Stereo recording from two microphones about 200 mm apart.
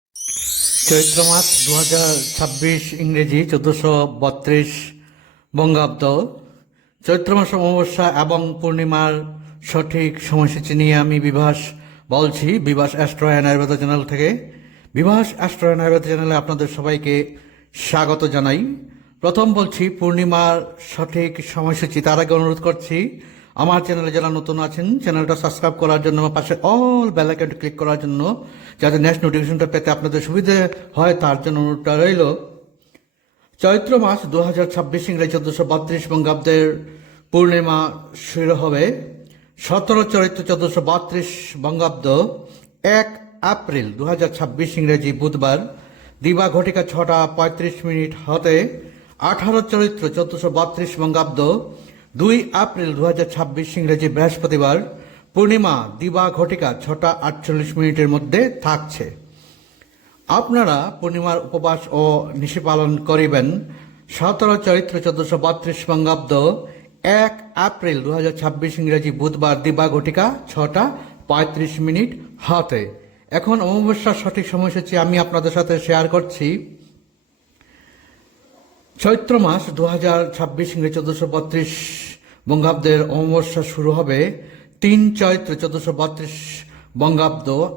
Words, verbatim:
চৈত্র মাস দু হাজার ছাব্বিশ ইংরেজি চোদ্দোশো বত্রিশ বঙ্গাব্দ চৈত্র মাস অমাবস্যা এবং পূর্ণিমার সঠিক সময়সূচি নিয়ে আমি বিভাস বলছি। Bibhas astro and Ayurveda channel থেকে। বিভাস অ্যাস্ট্রো অ্যান্ড আয়ুর্বেদ চ্যানেলে আপনাদের সবাইকে স্বাগত জানাই। প্রথম বলছি পূর্ণিমার সঠিক সময়সূচি। তার আগে অনুরোধ করছি আমার চ্যানেলে যারা নতুন আছেন চ্যানেলটা সাবস্ক্রাইব করার জন্য, আমার পাশে অল বেল আইকনটি ক্লিক করার জন্য, যাতে নেক্সট নোটিফিকেশনটা পেতে আপনাদের সুবিধে হয় তার জন্য অনুরোধটা রইল। চৈত্র মাস দু হাজার ছাব্বিশ ইংরেজি চোদ্দোশো বত্রিশ বঙ্গাব্দের পূর্ণিমা শুরু হবে সতেরো চৈত্র চোদ্দোশো বত্রিশ বঙ্গাব্দ এক এপ্রিল দু হাজার ছাব্বিশ ইংরেজি বুধবার দিবা ঘটিকা ছটা পঁয়ত্রিশ মিনিট হতে আঠারো চৈত্র চোদ্দোশো বত্রিশ বঙ্গাব্দ দুই এপ্রিল দু হাজার ছাব্বিশ ইংরেজি বৃহস্পতিবার পূর্ণিমা দিবা ঘটিকা ছটা আটচল্লিশ মিনিটের মধ্যে থাকছে। আপনারা পূর্ণিমার উপবাস ও নিশি পালন করিবেন সতেরো চৈত্র চোদ্দোশো বত্রিশ বঙ্গাব্দ এক এপ্রিল দু হাজার ছাব্বিশ ইংরেজি বুধবার দিবা ঘটিকা ছটা পঁয়ত্রিশ মিনিট হাতে। এখন অমাবস্যার সঠিক সময়সূচি আমি আপনাদের সাথে শেয়ার করছি। চৈত্র মাস দু হাজার ছাব্বিশ ইংরেজি চোদ্দোশো বত্রিশ বঙ্গাব্দের অমাবস্যা শুরু হবে তিন চৈত্র চোদ্দোশো বত্রিশ বঙ্গাব্দ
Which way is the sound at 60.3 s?
55° right (ahead or behind).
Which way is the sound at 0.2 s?
Centre (ahead or behind).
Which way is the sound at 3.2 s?
55° right (ahead or behind).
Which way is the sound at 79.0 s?
55° right (ahead or behind).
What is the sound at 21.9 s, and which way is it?
A man's voice, 55° right (ahead or behind).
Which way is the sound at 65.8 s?
55° right (ahead or behind).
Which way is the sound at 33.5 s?
55° right (ahead or behind).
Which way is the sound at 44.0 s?
55° right (ahead or behind).